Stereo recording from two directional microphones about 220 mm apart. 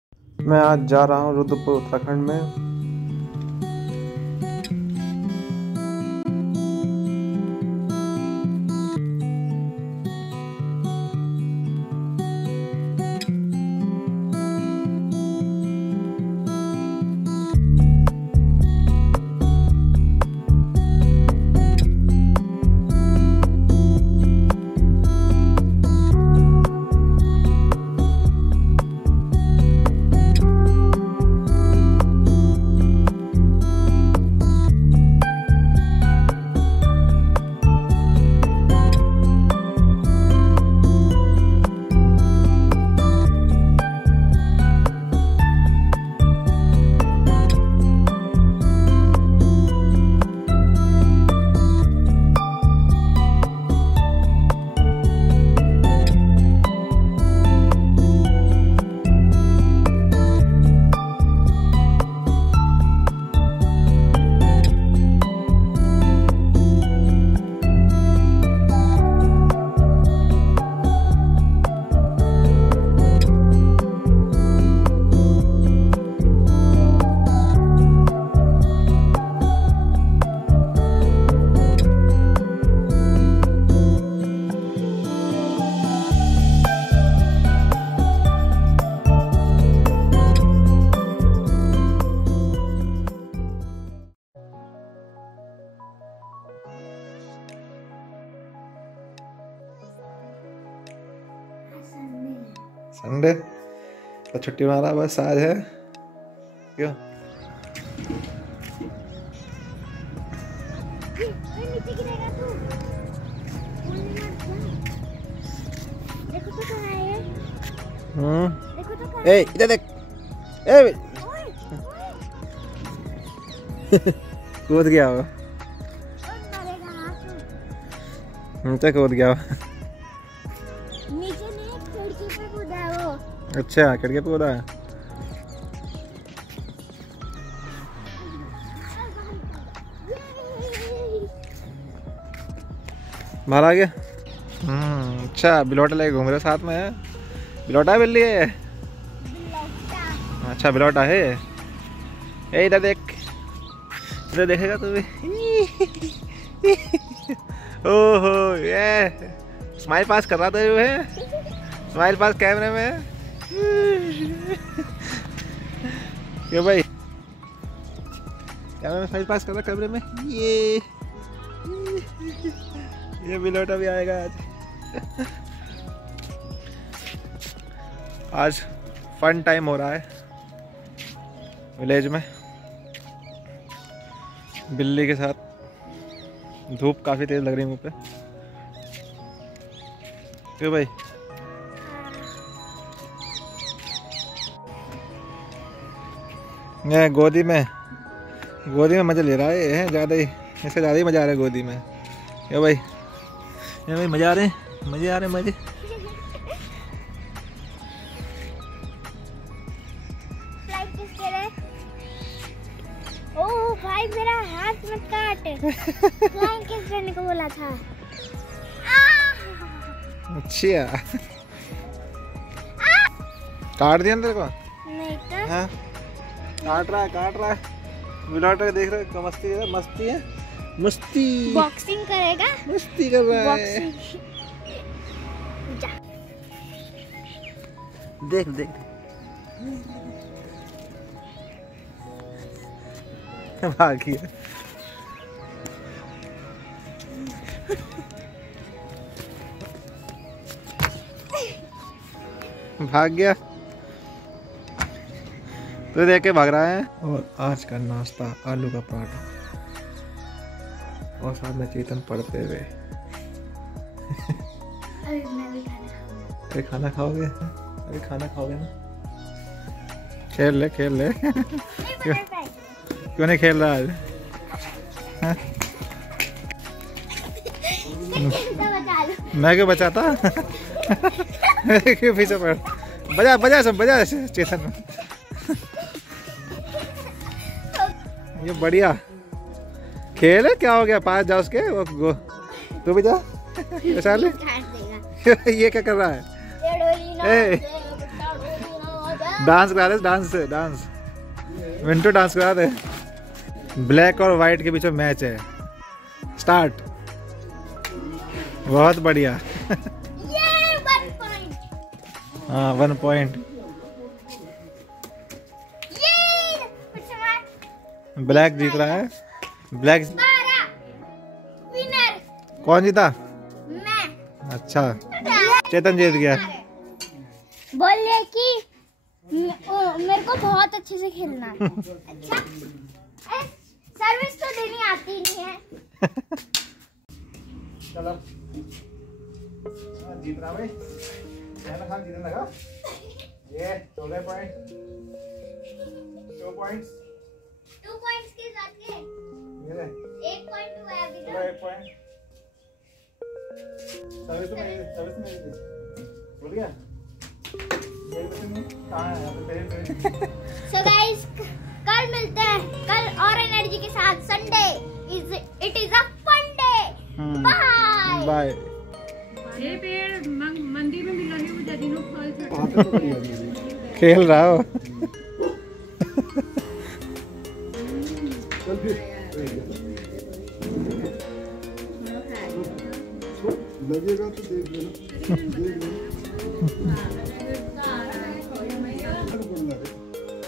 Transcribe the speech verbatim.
मैं आज जा रहा हूँ रुद्रपुर उत्तराखंड में। संडे तो छुट्टी मारा बस आज है क्यों? हम्म ए इधर देख ए कूद गया वो नीचे कूद गया नीचे नहीं खिड़की पे कूदा वो। अच्छा खिड़की पे कूदा है। बाहर आ गया। हम्म अच्छा बिलोटा लेके घूम रहे साथ में है। बिलोटा है बिल्ली है? अच्छा बिलोटा है। ए इधर देख इधर देखेगा तू भी। ओहो ये स्माइल पास कर रहा था जो है। स्माइल पास कैमरे में क्यों भाई? कैमरे में स्माइल पास कर रहा कैमरे में। ये ये बिलोटा भी आएगा आज। आज फन टाइम हो रहा है विलेज में बिल्ली के साथ। धूप काफी तेज लग रही है मुंह पे। क्यों भाई? ये गोदी में गोदी में मज़ा ले रहा है, है ज़्यादा ही, इससे ज़्यादा ही मज़ा आ रहा है गोदी में। ये भाई ये भाई मज़ा आ रहे हैं, मज़े आ रहे हैं मज़े। ओह भाई मेरा हाथ मत काट। फ्लाइंग किस करने को बोला था। अच्छा काट दिया तेरे को? नहीं तो हाँ? काट रहा है काट रहा है वीडियो देख रहे हो, मस्ती है मस्ती है मस्ती। बॉक्सिंग करेगा, मस्ती कर रहा है। देख देख भागी भाग गया तो देख के भाग रहा है। और आज का नाश्ता आलू का पराठा और साथ में चेतन पढ़ते हुए। अरे मैं भी खाना अरे खाना खाओगे? अरे खाना खाओगे ना? खेल ले खेल ले। क्यों क्यों नहीं खेल रहा आज? मैं क्यों बचाता? क्यों पीछे पड़? बजा बजा सब बजा चेतन। ये बढ़िया खेल है। क्या हो गया? पास जा उसके, वो गो तू भी जा बचा ले। ये क्या कर रहा है? ए, डांस करा दे, डांस से डांस मिंटू डांस करा दे। ब्लैक और वाइट के बीच में मैच है। स्टार्ट। बहुत बढ़िया। हाँ वन पॉइंट। ब्लैक जीत रहा है। Black winner. कौन जीता? मैं। अच्छा चेतन जीत गया। बोलिए कि मेरे को बहुत अच्छे से खेलना है। अच्छा सर्विस तो देनी आती नहीं है। चलो जीत रहा भाई। खान जीतने लगा। ये चौदह point two points two points के साथ के मेरे एक पॉइंट हुआ है अभी तक। एक पॉइंट सर्विस में सर्विस में बोल गया। ये बच्चे कहां है? यहां पे तेरे। सो गाइस कल मिलते हैं, कल और एनर्जी के साथ। Sunday is it is a fun day. Bye bye. ये पेड़ मंदिर में मिला है, मुझे दिनों फल खेल रहा हो। लगेगा तो देख लेना, देख लेना।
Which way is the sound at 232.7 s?
35° right (ahead or behind).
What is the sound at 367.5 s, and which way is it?
Baby cry, 10° left (ahead or behind).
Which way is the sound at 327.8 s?
10° left (ahead or behind).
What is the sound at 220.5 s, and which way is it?
Speech, centre (ahead or behind).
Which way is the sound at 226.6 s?
15° right (ahead or behind).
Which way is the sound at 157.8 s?
5° left (ahead or behind).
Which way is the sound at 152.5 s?
5° left (ahead or behind).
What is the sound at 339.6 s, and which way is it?
Speech, centre (ahead or behind).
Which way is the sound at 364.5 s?
10° left (ahead or behind).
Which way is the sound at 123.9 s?
30° left (ahead or behind).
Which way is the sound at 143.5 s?
Centre (ahead or behind).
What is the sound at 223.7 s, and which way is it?
Speech, 5° right (ahead or behind).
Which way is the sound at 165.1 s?
10° left (ahead or behind).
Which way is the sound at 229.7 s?
30° right (ahead or behind).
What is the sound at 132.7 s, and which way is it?
Music, centre (ahead or behind).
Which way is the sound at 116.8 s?
45° right (ahead or behind).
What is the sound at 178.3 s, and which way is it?
Speech, 10° left (ahead or behind).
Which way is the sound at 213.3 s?
5° left (ahead or behind).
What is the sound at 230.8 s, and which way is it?
Speech, 40° right (ahead or behind).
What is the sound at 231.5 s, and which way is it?
Speech, 10° right (ahead or behind).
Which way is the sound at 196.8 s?
5° left (ahead or behind).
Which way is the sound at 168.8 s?
10° right (ahead or behind).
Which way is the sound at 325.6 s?
Centre (ahead or behind).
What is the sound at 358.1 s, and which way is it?
Speech, centre (ahead or behind).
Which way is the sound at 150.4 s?
5° left (ahead or behind).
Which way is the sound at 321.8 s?
Centre (ahead or behind).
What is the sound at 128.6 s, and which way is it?
Speech, 5° left (ahead or behind).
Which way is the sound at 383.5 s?
Centre (ahead or behind).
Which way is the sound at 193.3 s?
55° left (ahead or behind).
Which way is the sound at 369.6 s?
5° right (ahead or behind).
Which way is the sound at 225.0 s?
5° left (ahead or behind).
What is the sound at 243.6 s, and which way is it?
Speech, 15° left (ahead or behind).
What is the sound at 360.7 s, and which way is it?
A child's voice, 25° left (ahead or behind).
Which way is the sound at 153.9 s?
Centre (ahead or behind).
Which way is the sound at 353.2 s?
Centre (ahead or behind).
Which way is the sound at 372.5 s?
5° left (ahead or behind).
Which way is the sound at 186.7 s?
5° left (ahead or behind).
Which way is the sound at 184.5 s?
Centre (ahead or behind).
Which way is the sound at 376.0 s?
Centre (ahead or behind).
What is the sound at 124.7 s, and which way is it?
Speech, 15° left (ahead or behind).